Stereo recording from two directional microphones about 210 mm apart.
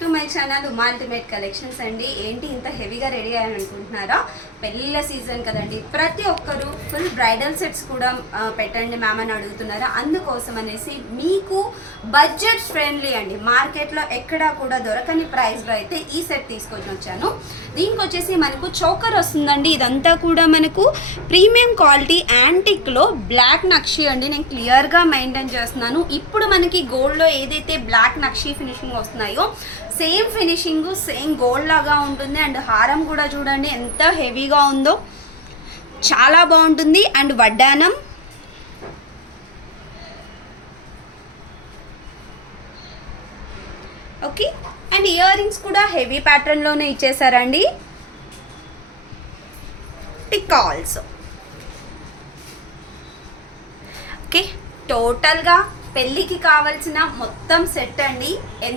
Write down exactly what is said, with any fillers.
To my channel Uma ultimate collections అండి. ఏంటి ఇంత హెవీగా రెడీ అయ్యాను అనుకుంటున్నారా? పెళ్ళిళ్ళ సీజన్ కదండి, ప్రతి ఒక్కరు ఫుల్ బ్రైడల్ సెట్స్ కూడా పెట్టండి మ్యామ్ అని అడుగుతున్నారా. అందుకోసం అనేసి మీకు బడ్జెట్ ఫ్రెండ్లీ అండి, మార్కెట్లో ఎక్కడా కూడా దొరకని ప్రైస్లో అయితే ఈ సెట్ తీసుకొని వచ్చాను. దీనికి వచ్చేసి మనకు చోకర్ వస్తుందండి. ఇదంతా కూడా మనకు ప్రీమియం క్వాలిటీ యాంటిక్లో బ్లాక్ నక్షి అండి. నేను క్లియర్గా మెయింటైన్ చేస్తున్నాను. ఇప్పుడు మనకి గోల్డ్లో ఏదైతే బ్లాక్ నక్షి ఫినిషింగ్ వస్తున్నాయో సేమ్ ఫినిషింగ్ సేమ్ గోల్డ్ లాగా ఉంటుంది. అండ్ హారం కూడా చూడండి ఎంత హెవీగా ఉందో, చాలా బాగుంటుంది. అండ్ వడ్డానం ఓకే. అండ్ ఇయర్ రింగ్స్ కూడా హెవీ ప్యాటర్న్లోనే ఇచ్చేసారండి. Tick also okay. టోటల్గా పెళ్ళికి కావాల్సిన మొత్తం సెట్ అండి.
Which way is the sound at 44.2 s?
40° left (ahead or behind).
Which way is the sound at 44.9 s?
25° left (ahead or behind).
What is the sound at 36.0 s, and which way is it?
A woman's voice, 50° left (ahead or behind).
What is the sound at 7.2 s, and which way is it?
A woman's voice, 10° left (ahead or behind).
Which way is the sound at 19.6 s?
30° left (ahead or behind).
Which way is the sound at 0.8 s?
15° left (ahead or behind).